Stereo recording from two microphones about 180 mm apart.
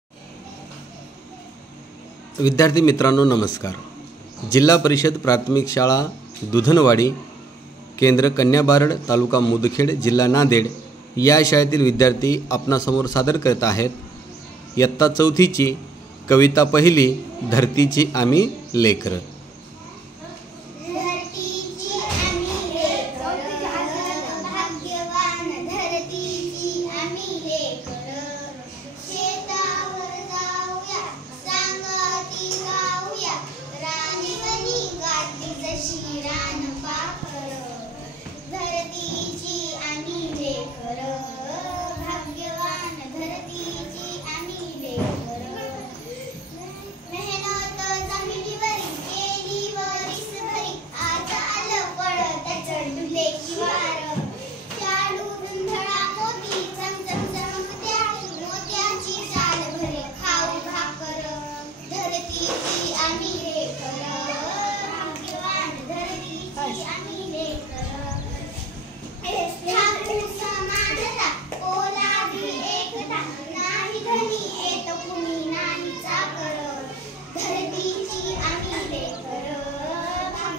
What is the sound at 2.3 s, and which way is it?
A man's voice, 20° left (ahead or behind).